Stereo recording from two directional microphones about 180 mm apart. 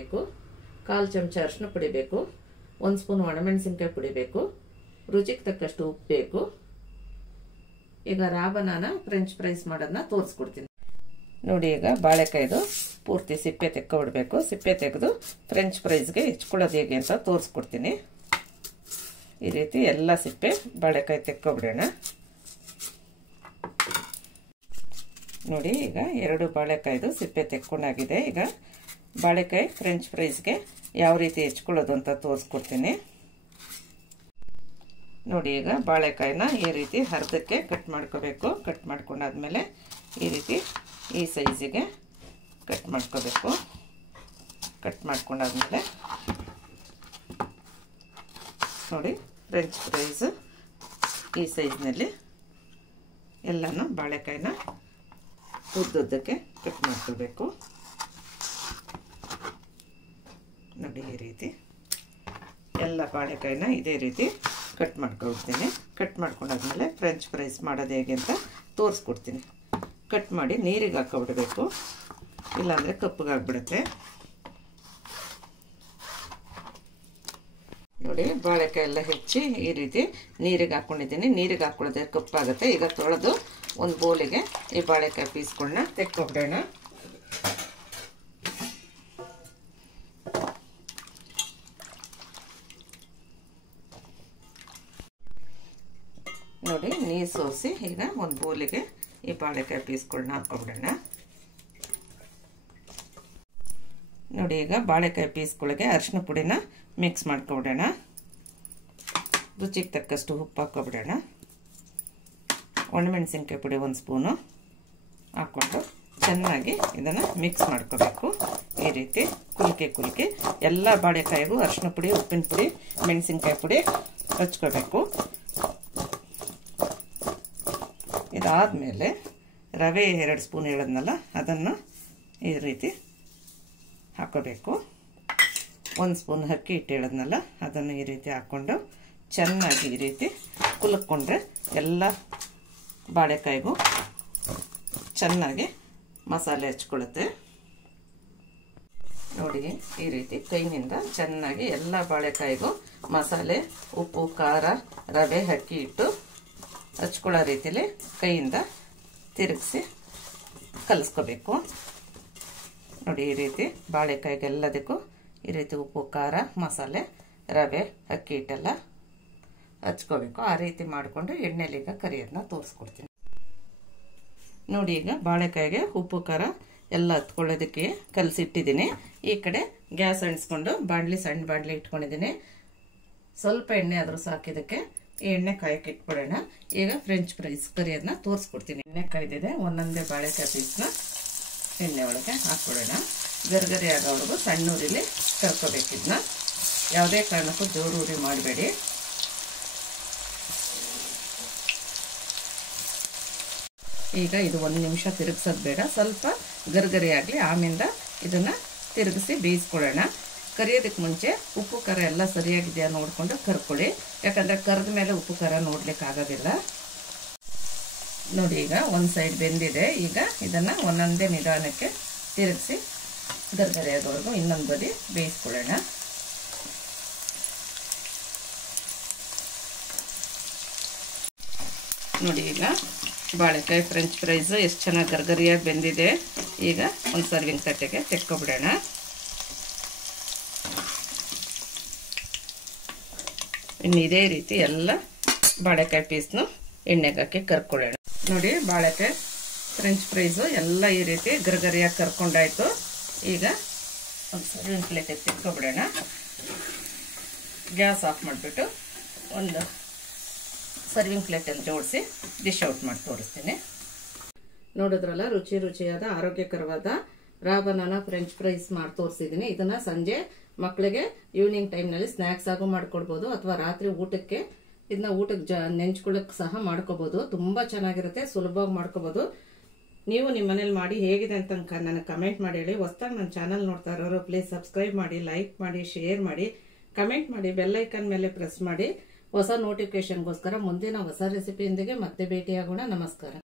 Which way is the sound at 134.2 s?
50° right (ahead or behind).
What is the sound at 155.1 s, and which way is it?
Speech, 55° right (ahead or behind).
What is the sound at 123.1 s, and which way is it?
Speech, 45° right (ahead or behind).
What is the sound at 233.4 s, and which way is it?
Speech, 55° right (ahead or behind).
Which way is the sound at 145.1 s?
45° right (ahead or behind).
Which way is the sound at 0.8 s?
25° left (ahead or behind).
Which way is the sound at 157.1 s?
55° right (ahead or behind).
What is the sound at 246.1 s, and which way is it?
Speech, 55° right (ahead or behind).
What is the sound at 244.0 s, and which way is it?
Speech, 45° right (ahead or behind).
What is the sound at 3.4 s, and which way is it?
Speech, 25° left (ahead or behind).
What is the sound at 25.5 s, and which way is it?
Speech, 50° right (ahead or behind).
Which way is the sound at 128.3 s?
50° right (ahead or behind).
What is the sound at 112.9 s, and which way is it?
Speech, 50° right (ahead or behind).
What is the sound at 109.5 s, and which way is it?
Speech, 55° right (ahead or behind).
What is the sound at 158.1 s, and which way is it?
Speech, 50° right (ahead or behind).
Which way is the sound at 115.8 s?
35° right (ahead or behind).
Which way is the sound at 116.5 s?
50° right (ahead or behind).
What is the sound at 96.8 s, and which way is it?
Dishes, 55° right (ahead or behind).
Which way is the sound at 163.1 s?
55° right (ahead or behind).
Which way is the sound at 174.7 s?
50° right (ahead or behind).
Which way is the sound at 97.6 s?
50° right (ahead or behind).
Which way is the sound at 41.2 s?
50° right (ahead or behind).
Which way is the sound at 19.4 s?
45° right (ahead or behind).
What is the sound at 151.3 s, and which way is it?
Speech, 50° right (ahead or behind).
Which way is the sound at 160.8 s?
50° right (ahead or behind).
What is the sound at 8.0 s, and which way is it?
Speech, 25° left (ahead or behind).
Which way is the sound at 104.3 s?
50° right (ahead or behind).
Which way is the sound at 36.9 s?
50° right (ahead or behind).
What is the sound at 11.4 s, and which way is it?
Speech, 45° right (ahead or behind).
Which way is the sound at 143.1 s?
45° right (ahead or behind).